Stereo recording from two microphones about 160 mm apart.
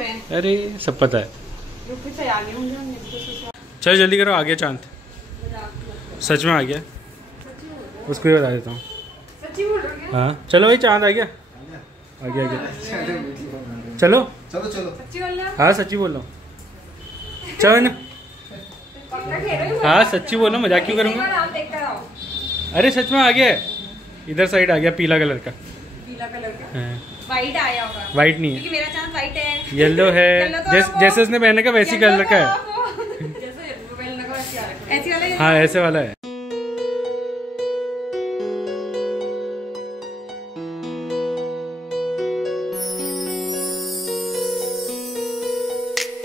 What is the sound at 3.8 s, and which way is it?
Speech, centre (ahead or behind).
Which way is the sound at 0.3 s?
35° right (ahead or behind).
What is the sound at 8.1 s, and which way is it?
Speech, 20° right (ahead or behind).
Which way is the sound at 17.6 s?
20° right (ahead or behind).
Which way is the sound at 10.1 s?
35° right (ahead or behind).